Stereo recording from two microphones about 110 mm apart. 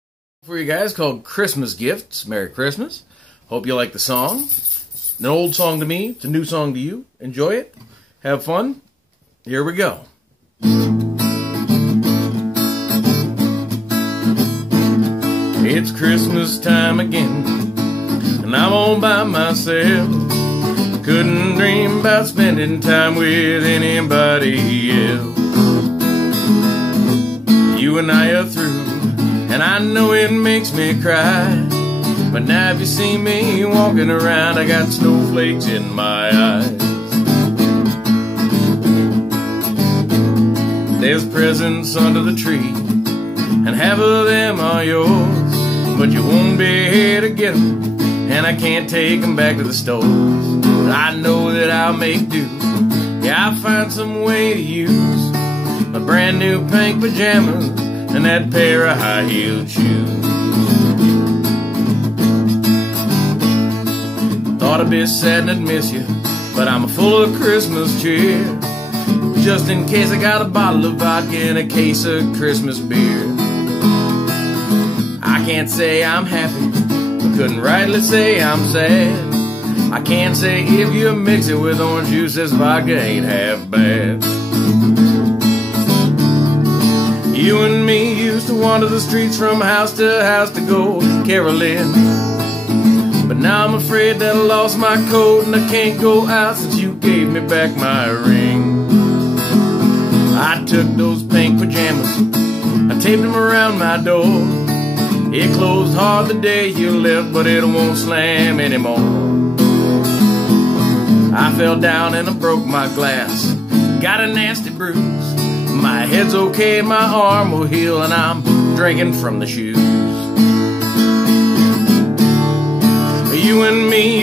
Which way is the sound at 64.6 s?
5° right (ahead or behind).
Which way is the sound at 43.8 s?
5° right (ahead or behind).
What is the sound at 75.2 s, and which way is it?
Speech, 5° right (ahead or behind).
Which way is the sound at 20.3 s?
25° right (ahead or behind).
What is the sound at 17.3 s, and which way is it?
Music, 30° right (ahead or behind).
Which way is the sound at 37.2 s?
30° right (ahead or behind).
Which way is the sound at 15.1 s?
30° right (ahead or behind).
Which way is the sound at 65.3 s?
5° right (ahead or behind).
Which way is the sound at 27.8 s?
5° right (ahead or behind).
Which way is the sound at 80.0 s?
10° right (ahead or behind).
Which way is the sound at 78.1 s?
5° left (ahead or behind).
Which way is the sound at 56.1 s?
5° right (ahead or behind).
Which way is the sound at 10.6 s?
30° right (ahead or behind).